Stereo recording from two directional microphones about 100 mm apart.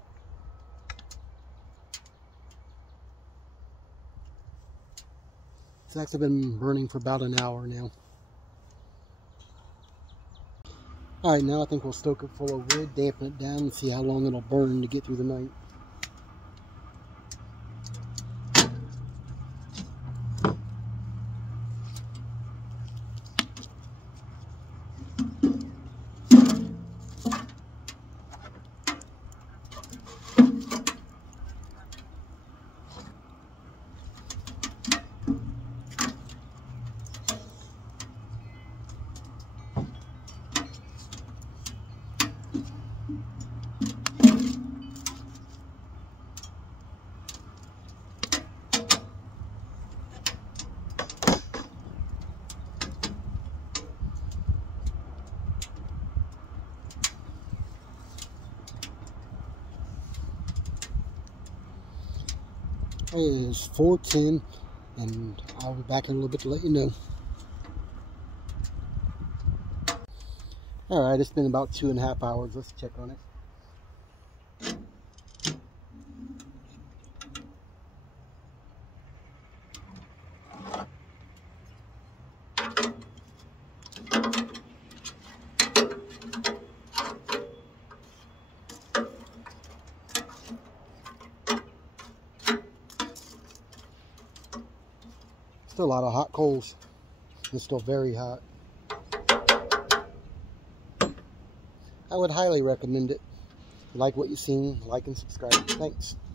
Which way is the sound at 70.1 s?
75° right (ahead or behind).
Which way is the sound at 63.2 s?
55° right (ahead or behind).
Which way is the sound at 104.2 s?
55° right (ahead or behind).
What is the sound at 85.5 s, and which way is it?
Clock, 5° left (ahead or behind).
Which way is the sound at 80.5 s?
25° left (ahead or behind).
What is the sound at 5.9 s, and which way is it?
Speech, 40° right (ahead or behind).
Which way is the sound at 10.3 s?
65° right (ahead or behind).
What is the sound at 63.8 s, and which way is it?
Speech, 55° right (ahead or behind).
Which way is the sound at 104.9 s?
45° right (ahead or behind).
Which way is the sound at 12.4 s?
25° right (ahead or behind).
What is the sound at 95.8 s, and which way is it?
Speech, 40° right (ahead or behind).